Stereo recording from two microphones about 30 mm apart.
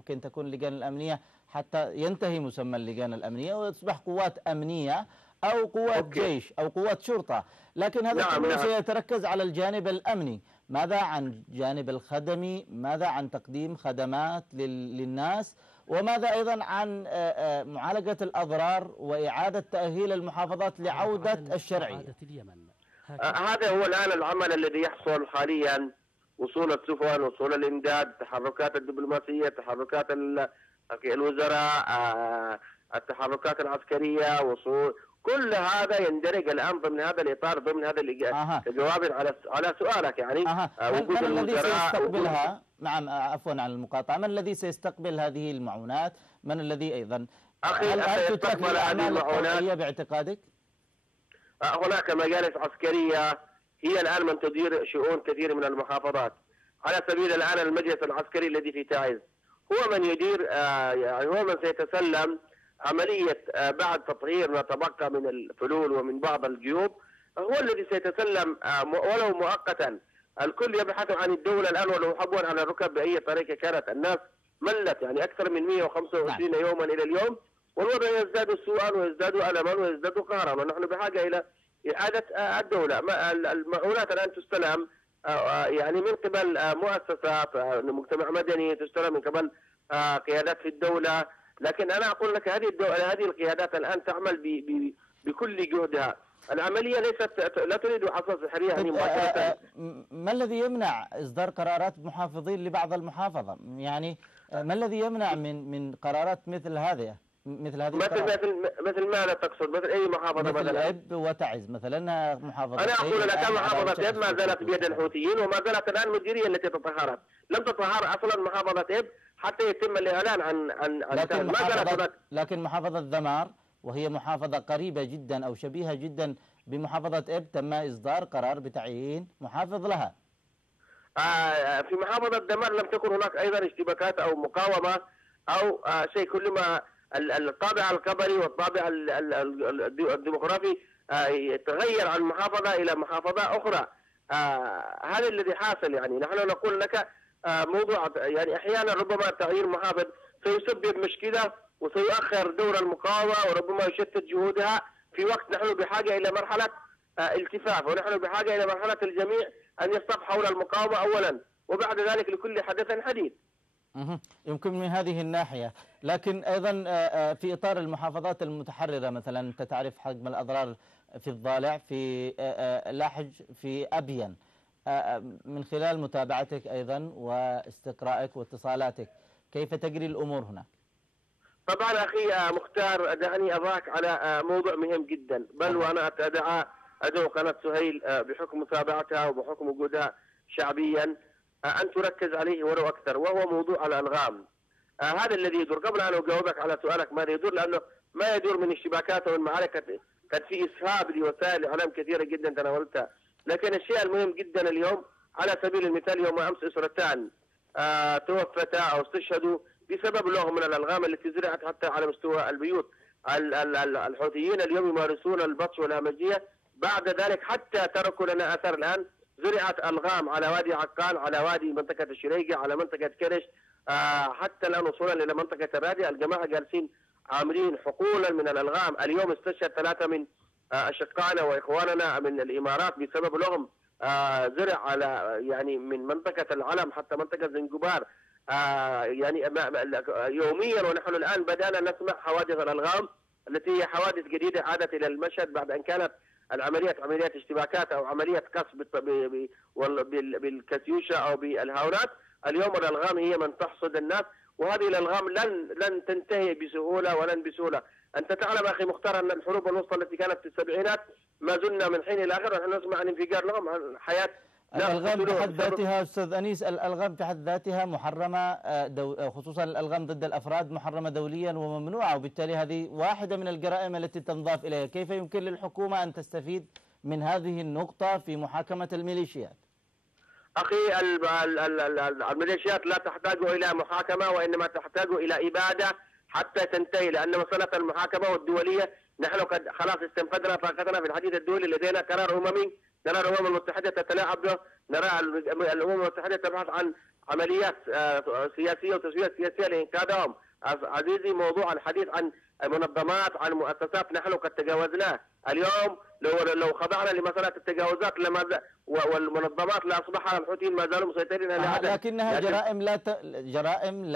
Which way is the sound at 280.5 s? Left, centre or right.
Right.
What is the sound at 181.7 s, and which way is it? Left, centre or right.
A man's voice, right.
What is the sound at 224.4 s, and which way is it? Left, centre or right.
A man's voice, right.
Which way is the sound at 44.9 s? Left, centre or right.
Right.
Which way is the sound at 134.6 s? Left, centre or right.
Right.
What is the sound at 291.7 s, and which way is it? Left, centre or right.
A man's voice, right.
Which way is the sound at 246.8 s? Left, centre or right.
Right.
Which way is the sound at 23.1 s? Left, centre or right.
Right.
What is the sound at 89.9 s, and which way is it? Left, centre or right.
A man's voice, right.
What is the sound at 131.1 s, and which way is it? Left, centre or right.
A man's voice, right.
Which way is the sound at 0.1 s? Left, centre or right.
Right.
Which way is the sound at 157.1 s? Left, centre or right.
Right.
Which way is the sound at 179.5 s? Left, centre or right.
Right.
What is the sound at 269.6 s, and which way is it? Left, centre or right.
A man's voice, right.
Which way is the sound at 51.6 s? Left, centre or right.
Right.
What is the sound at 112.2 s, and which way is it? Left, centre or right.
A man's voice, right.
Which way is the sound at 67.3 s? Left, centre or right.
Right.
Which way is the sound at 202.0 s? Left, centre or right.
Right.